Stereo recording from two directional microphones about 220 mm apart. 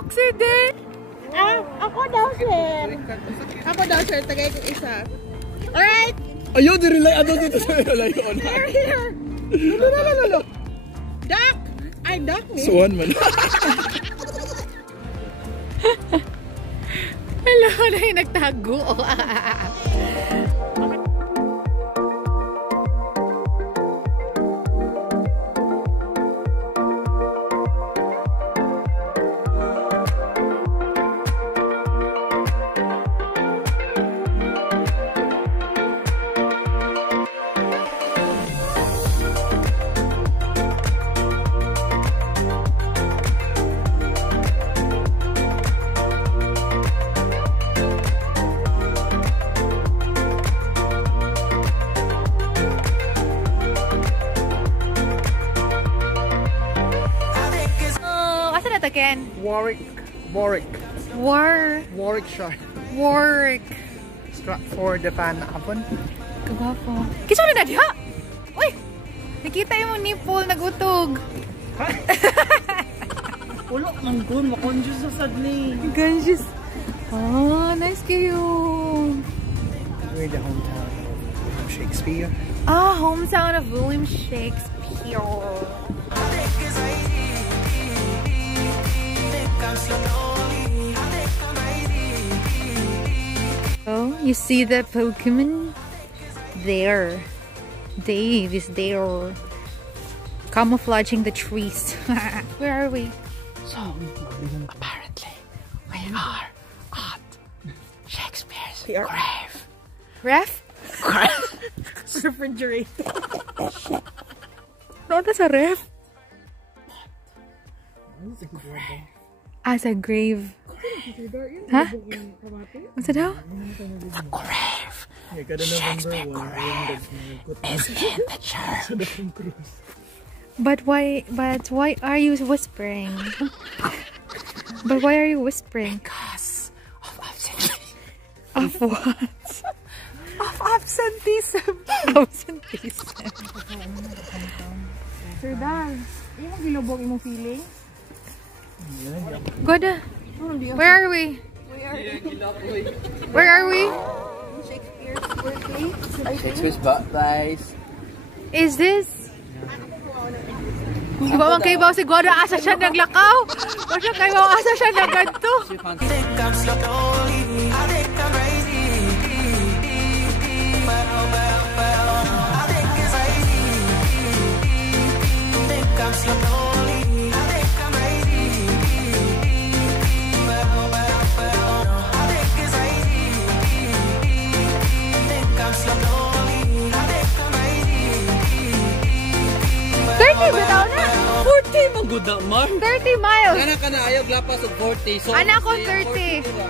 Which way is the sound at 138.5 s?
Centre (ahead or behind).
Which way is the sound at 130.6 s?
5° right (ahead or behind).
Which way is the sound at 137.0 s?
5° left (ahead or behind).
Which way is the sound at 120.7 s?
40° right (ahead or behind).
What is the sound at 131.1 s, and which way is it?
Speech, centre (ahead or behind).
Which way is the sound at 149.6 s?
5° right (ahead or behind).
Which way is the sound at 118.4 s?
35° right (ahead or behind).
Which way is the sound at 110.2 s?
Centre (ahead or behind).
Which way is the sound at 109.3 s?
5° left (ahead or behind).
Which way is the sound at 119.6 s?
Centre (ahead or behind).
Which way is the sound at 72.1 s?
Centre (ahead or behind).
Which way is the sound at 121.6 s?
Centre (ahead or behind).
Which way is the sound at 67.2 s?
Centre (ahead or behind).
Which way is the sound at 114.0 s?
Centre (ahead or behind).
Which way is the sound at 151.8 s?
20° left (ahead or behind).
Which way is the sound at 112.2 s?
50° right (ahead or behind).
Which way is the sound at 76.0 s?
10° right (ahead or behind).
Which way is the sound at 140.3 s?
10° left (ahead or behind).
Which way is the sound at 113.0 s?
5° right (ahead or behind).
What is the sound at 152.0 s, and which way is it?
Speech, 50° left (ahead or behind).